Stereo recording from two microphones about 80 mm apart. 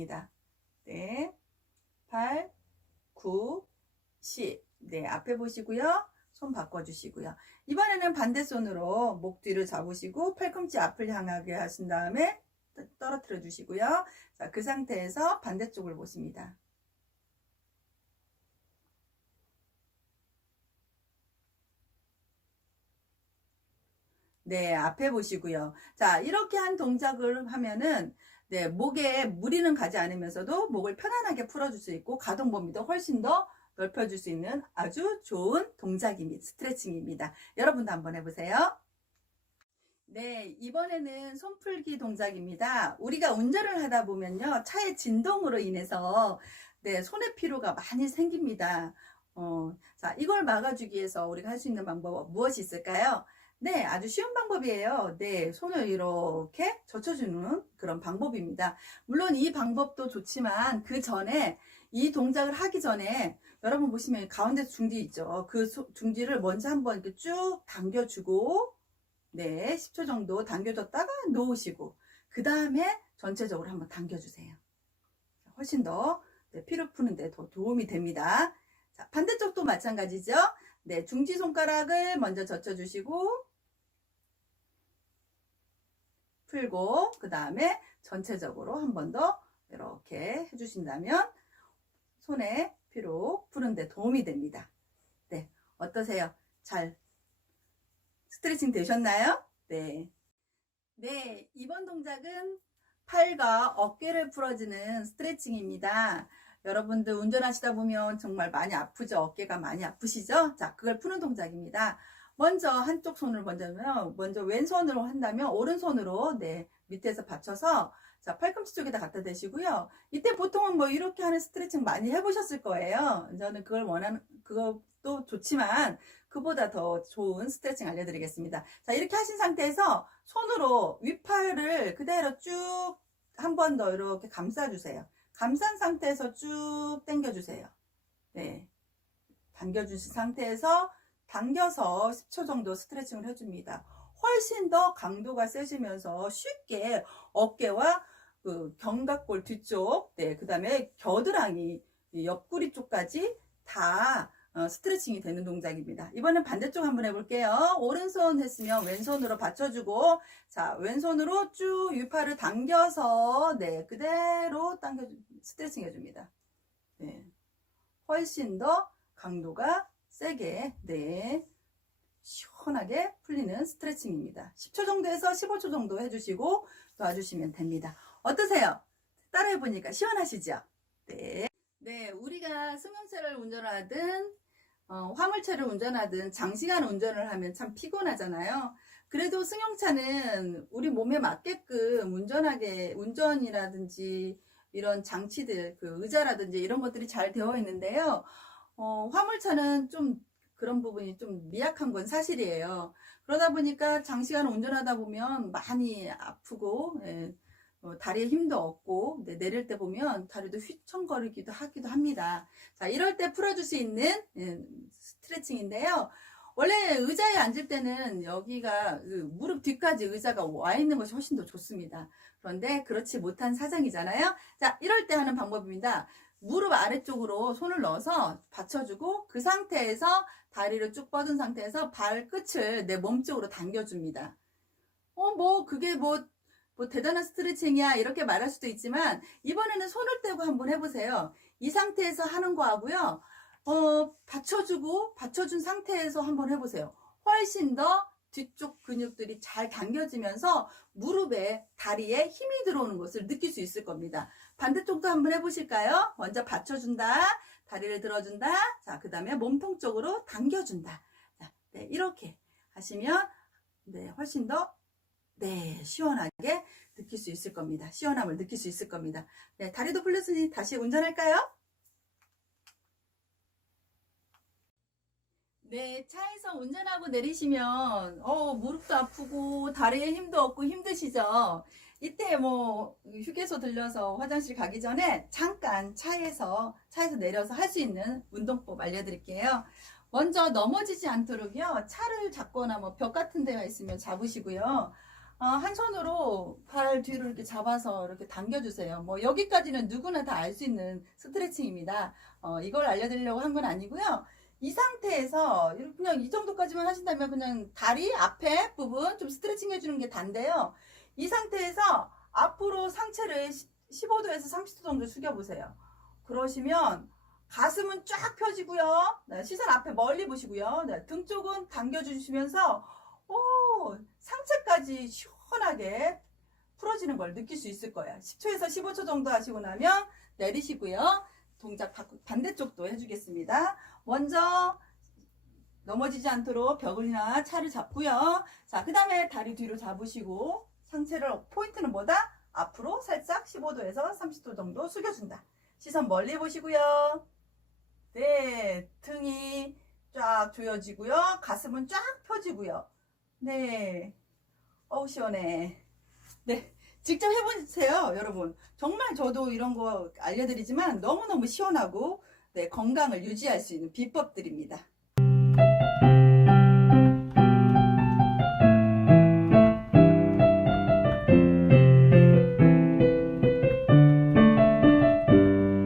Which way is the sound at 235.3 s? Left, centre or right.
Right.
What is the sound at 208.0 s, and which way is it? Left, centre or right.
Speech, right.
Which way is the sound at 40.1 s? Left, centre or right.
Right.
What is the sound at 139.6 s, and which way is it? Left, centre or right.
Speech, right.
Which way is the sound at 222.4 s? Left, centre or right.
Right.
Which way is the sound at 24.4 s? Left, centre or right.
Right.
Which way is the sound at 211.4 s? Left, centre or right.
Right.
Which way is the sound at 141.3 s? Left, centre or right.
Right.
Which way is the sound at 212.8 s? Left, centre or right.
Right.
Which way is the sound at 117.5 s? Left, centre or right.
Right.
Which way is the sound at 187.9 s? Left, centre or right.
Right.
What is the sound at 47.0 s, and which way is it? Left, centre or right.
Speech, right.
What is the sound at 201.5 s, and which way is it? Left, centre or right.
Speech, right.